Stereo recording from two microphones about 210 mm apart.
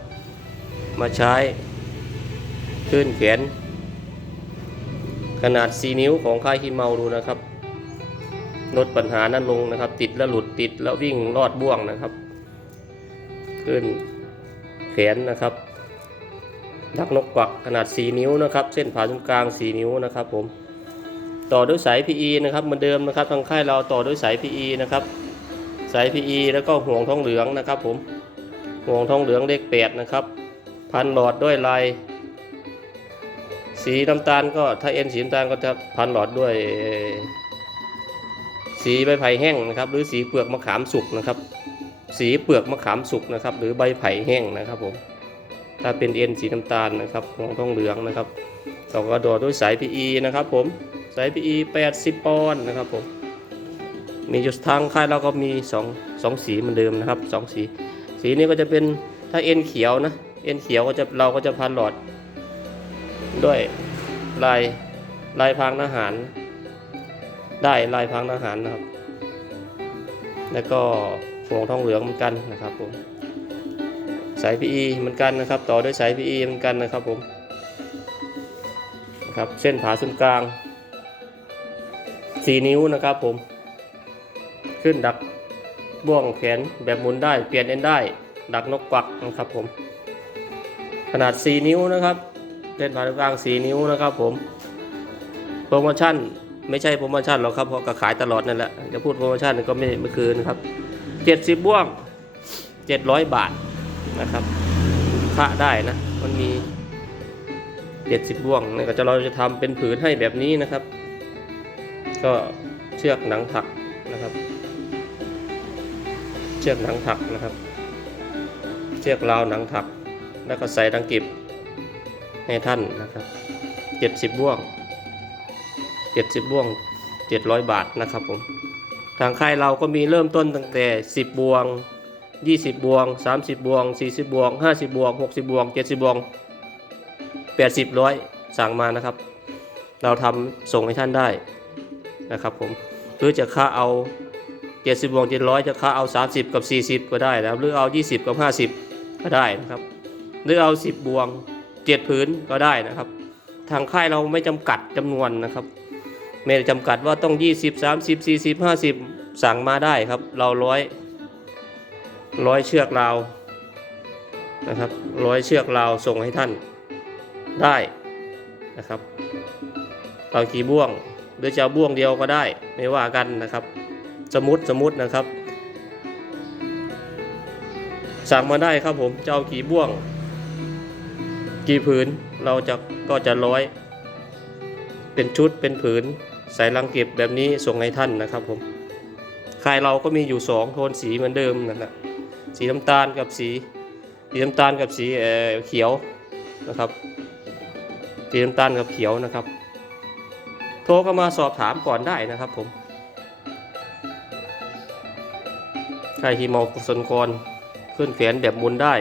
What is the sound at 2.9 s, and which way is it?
A man's voice, centre (ahead or behind).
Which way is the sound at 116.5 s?
Centre (ahead or behind).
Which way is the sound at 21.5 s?
10° right (ahead or behind).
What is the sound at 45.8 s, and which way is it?
Speech, 5° right (ahead or behind).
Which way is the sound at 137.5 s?
Centre (ahead or behind).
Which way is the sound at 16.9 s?
10° right (ahead or behind).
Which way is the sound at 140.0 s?
5° left (ahead or behind).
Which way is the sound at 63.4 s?
Centre (ahead or behind).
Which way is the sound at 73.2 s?
45° right (ahead or behind).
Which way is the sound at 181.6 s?
Centre (ahead or behind).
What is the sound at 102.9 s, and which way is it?
Speech, centre (ahead or behind).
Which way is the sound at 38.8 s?
Centre (ahead or behind).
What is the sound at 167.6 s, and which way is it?
Speech, centre (ahead or behind).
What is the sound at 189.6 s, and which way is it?
Speech, centre (ahead or behind).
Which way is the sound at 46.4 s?
5° right (ahead or behind).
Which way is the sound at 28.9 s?
5° right (ahead or behind).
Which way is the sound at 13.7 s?
5° right (ahead or behind).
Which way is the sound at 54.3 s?
Centre (ahead or behind).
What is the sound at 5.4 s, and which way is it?
A man's voice, centre (ahead or behind).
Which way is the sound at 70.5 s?
Centre (ahead or behind).